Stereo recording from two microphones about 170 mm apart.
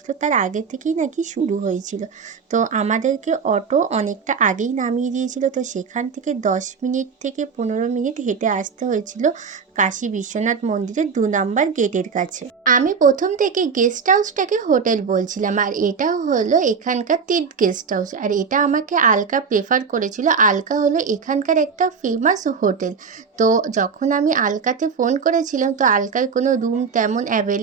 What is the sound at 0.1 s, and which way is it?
Speech, 45° right (ahead or behind).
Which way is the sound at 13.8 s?
50° right (ahead or behind).